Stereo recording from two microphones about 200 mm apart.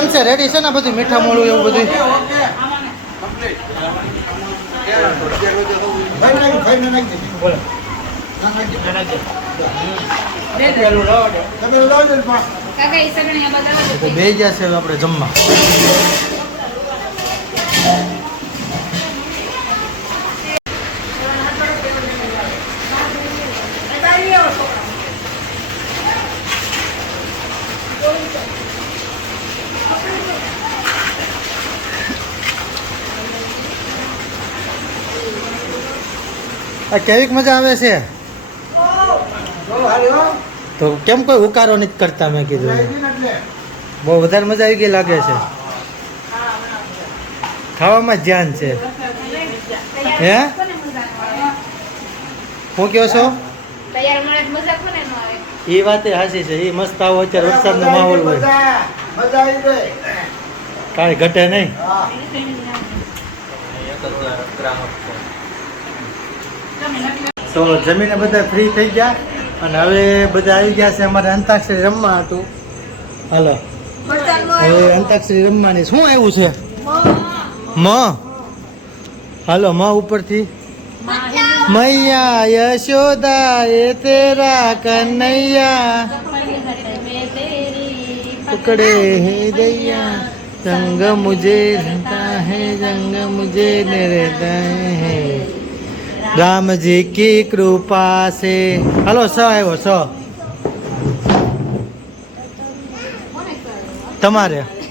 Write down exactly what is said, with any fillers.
છે રેડી છે ને બધું મીઠા મોળું એવું બધું બે ગયા છે આપણે જમવા કેવીક મજા આવે છે તો કેમ કોઈ ઉકારો નથી કરતા મેં કીધું બહુ વધારે મજા આવી ગઈ લાગે છે ખાવામાં ધ્યાન છે હે હું કહો છો એ વાત હાસી છે એ મસ્ત આવો અત્યારે વરસાદનો માહોલ હોય કાંઈ ઘટે નહીં તો જમીને બધા ફ્રી થઈ ગયા અને હવે બધા આવી ગયા છે અમારે અંતાક્ષરી રમવા હતું હાલો હવે અંતાક્ષરી રમવાની શું આવ્યું છે મ હાલો મ ઉપરથી મૈયા યશોદા એ તેરા કનૈયા પકડે હે દૈયા જંગ મુझे रहता है जंग मुझे न रहता है राम जी की कृपा से हेलो स આવ્યો સ તમારે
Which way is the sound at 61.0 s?
5° right (ahead or behind).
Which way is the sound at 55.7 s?
Centre (ahead or behind).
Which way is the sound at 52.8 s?
15° right (ahead or behind).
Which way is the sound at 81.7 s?
10° right (ahead or behind).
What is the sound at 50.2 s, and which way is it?
Speech, 10° right (ahead or behind).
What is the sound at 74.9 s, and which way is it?
A man's voice, 40° right (ahead or behind).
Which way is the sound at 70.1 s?
10° right (ahead or behind).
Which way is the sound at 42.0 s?
20° right (ahead or behind).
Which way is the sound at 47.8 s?
10° right (ahead or behind).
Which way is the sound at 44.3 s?
10° right (ahead or behind).